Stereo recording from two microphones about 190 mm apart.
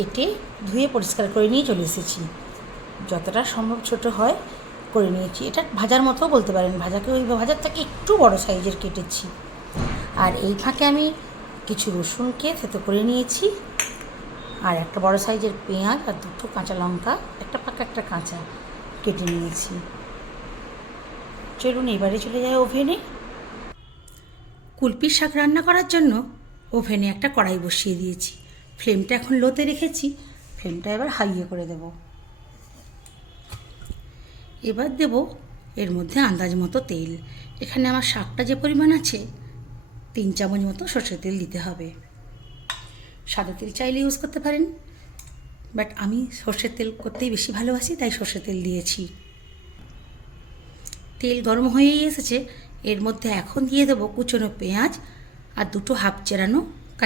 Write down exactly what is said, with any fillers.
কেটে ধুয়ে পরিষ্কার করে নিয়ে চলে এসেছি। যতটা সম্ভব ছোট হয় করে নিয়েছি। এটা ভাজার মতো বলতে পারেন, ভাজাকে ওই ভাজার থেকে একটু বড় সাইজের কেটেছি। আর এই ফাঁকে আমি কিছু রসুনকে থেতো করে নিয়েছি, আর একটা বড় সাইজের পেঁয়াজ আর দুটো কাঁচা লঙ্কা, একটা পাকা একটা কাঁচা কেটে নিয়েছি। চলুন এবারে চলে যায় ওভেনে। কুলপির শাক রান্না করার জন্য ওভেনে একটা কড়াই বসিয়ে দিয়েছি। ফ্লেমটা এখন লোতে রেখেছি, ফ্লেমটা এবার হাইয়ে করে দেব। এবার দেব এর মধ্যে আন্দাজ মতো তেল। এখানে আমার শাকটা যে পরিমাণ আছে তিন চামচ মতো সরষের তেল দিতে হবে। সাদা তেল চাইলে ইউজ করতে পারেন, বাট আমি সরষের তেল করতেই বেশি ভালোবাসি, তাই সরষের তেল দিয়েছি। তেল গরম হয়েই এসেছে, এর মধ্যে এখন দিয়ে দেবো কুচনো পেঁয়াজ আর দুটো হাফ চেরানো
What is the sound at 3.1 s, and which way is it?
A woman's voice, 30° right (ahead or behind).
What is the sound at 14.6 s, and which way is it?
A woman's voice, 15° right (ahead or behind).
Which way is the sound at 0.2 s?
30° right (ahead or behind).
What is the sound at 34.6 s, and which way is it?
A woman's voice, 55° right (ahead or behind).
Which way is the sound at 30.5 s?
15° right (ahead or behind).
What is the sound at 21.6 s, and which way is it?
A woman's voice, 30° right (ahead or behind).